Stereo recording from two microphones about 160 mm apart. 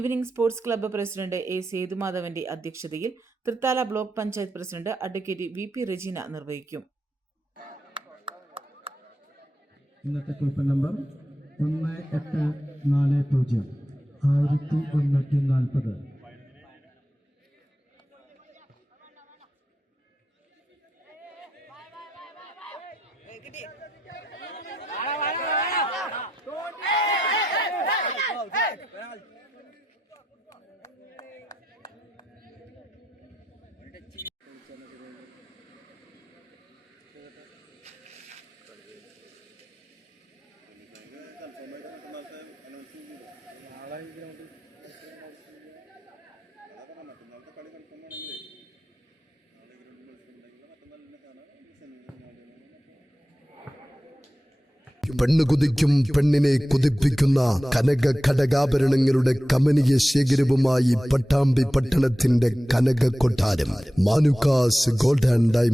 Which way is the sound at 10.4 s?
10° left (ahead or behind).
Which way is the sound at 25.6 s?
65° left (ahead or behind).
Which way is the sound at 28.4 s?
75° left (ahead or behind).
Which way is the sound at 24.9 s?
50° left (ahead or behind).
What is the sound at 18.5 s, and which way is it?
Chatter, 50° right (ahead or behind).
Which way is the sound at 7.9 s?
35° right (ahead or behind).